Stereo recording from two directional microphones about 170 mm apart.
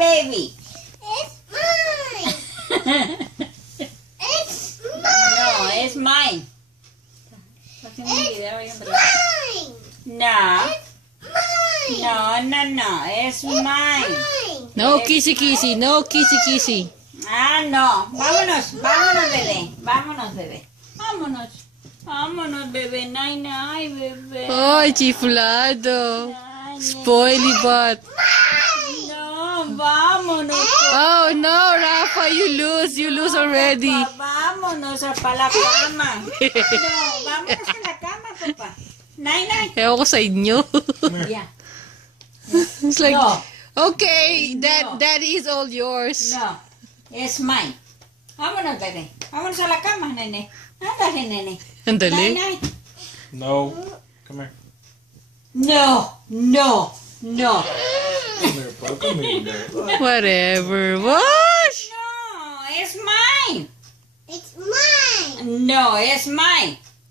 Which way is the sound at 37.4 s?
10° right (ahead or behind).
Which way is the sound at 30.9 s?
20° right (ahead or behind).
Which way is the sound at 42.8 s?
25° right (ahead or behind).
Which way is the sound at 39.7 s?
5° right (ahead or behind).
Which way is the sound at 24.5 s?
10° right (ahead or behind).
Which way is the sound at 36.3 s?
10° right (ahead or behind).